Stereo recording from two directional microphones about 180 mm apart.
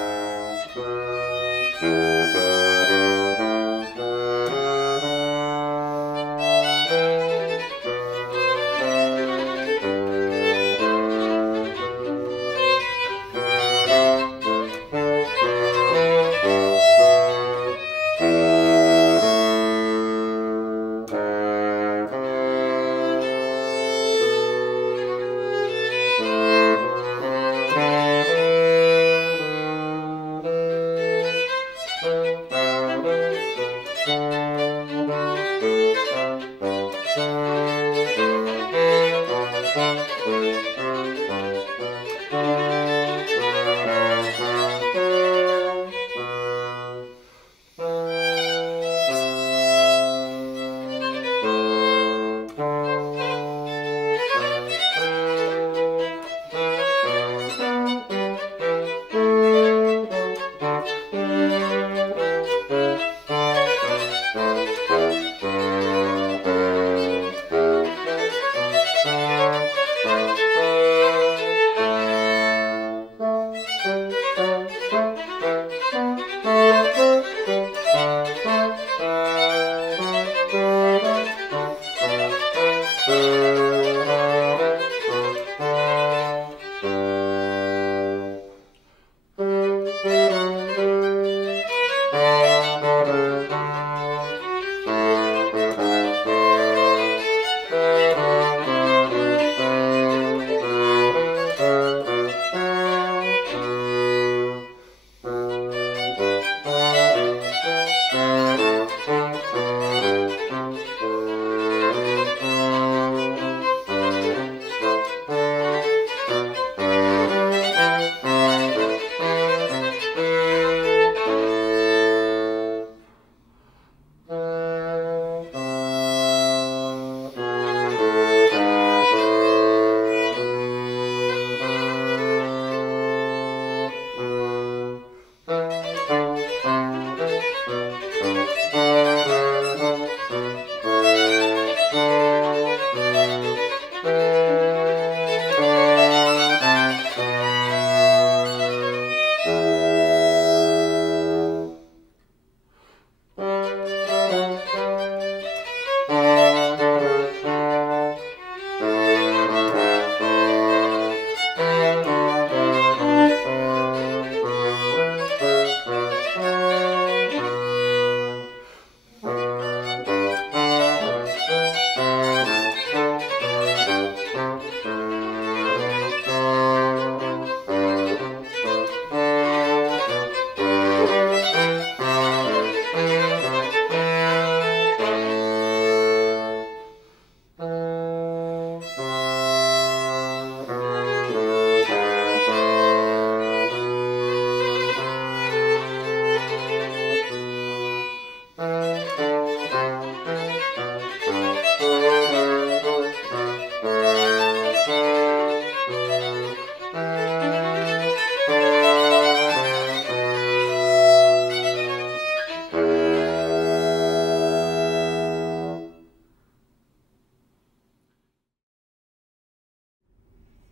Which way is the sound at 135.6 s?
Centre (ahead or behind).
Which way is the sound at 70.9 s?
Centre (ahead or behind).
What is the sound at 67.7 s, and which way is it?
Music, centre (ahead or behind).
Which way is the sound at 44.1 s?
Centre (ahead or behind).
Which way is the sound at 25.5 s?
Centre (ahead or behind).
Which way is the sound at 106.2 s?
Centre (ahead or behind).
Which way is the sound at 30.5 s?
35° right (ahead or behind).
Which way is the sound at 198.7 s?
Centre (ahead or behind).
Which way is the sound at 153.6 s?
Centre (ahead or behind).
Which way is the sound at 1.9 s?
Centre (ahead or behind).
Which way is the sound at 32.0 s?
Centre (ahead or behind).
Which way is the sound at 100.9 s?
Centre (ahead or behind).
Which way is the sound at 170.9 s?
Centre (ahead or behind).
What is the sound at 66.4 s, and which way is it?
Violin, 30° right (ahead or behind).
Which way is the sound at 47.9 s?
Centre (ahead or behind).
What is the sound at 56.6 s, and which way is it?
Violin, centre (ahead or behind).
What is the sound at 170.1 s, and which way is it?
Music, centre (ahead or behind).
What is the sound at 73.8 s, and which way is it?
Violin, centre (ahead or behind).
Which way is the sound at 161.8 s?
Centre (ahead or behind).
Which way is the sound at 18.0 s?
Centre (ahead or behind).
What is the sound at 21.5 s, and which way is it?
Music, 35° right (ahead or behind).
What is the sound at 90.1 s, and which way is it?
Violin, centre (ahead or behind).